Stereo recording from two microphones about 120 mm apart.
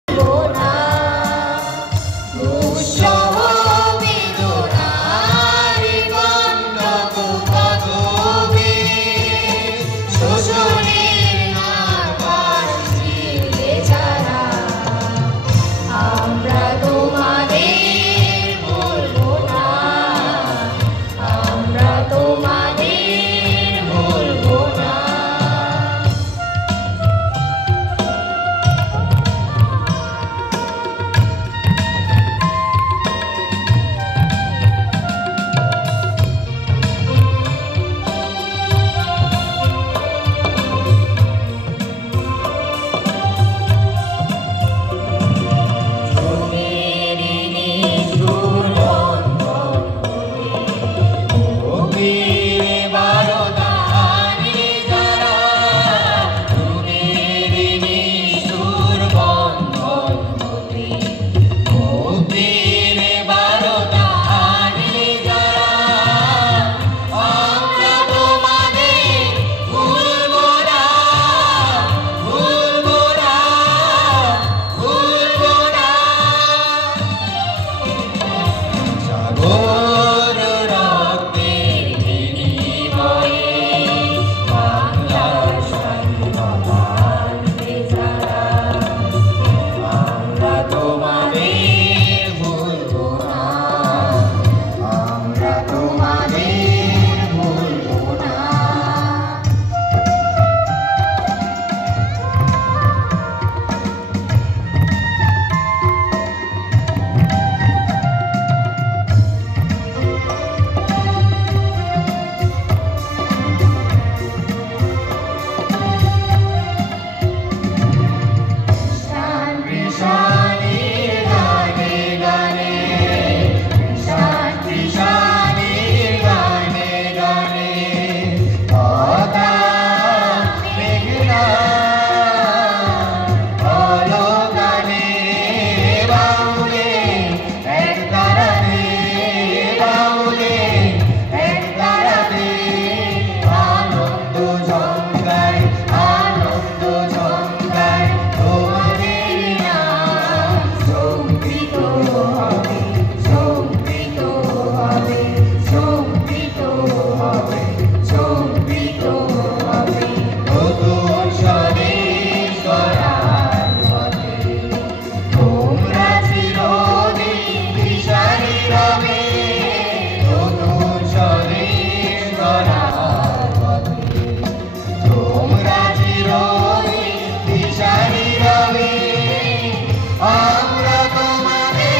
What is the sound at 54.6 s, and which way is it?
Music, 50° right (ahead or behind).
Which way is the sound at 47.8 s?
75° right (ahead or behind).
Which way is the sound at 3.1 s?
35° right (ahead or behind).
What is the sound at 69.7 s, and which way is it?
Music, 55° right (ahead or behind).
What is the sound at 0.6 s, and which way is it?
Music, 35° right (ahead or behind).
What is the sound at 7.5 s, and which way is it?
Music, 35° right (ahead or behind).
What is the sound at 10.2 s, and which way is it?
Music, 35° right (ahead or behind).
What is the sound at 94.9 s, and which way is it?
Music, 25° right (ahead or behind).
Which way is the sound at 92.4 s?
45° right (ahead or behind).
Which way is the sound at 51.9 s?
55° right (ahead or behind).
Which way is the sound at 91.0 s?
55° right (ahead or behind).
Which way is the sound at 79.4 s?
50° right (ahead or behind).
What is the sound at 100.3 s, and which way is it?
Music, 25° right (ahead or behind).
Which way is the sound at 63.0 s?
55° right (ahead or behind).